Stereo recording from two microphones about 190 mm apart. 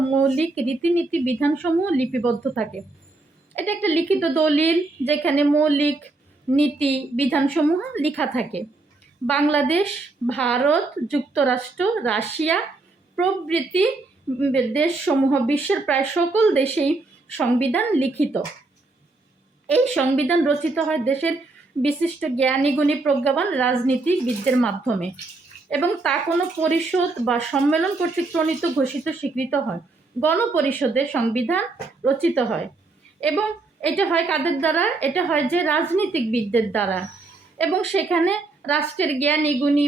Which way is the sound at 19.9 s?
5° left (ahead or behind).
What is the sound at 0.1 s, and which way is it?
A woman's voice, 5° left (ahead or behind).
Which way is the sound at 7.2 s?
10° left (ahead or behind).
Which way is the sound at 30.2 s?
10° left (ahead or behind).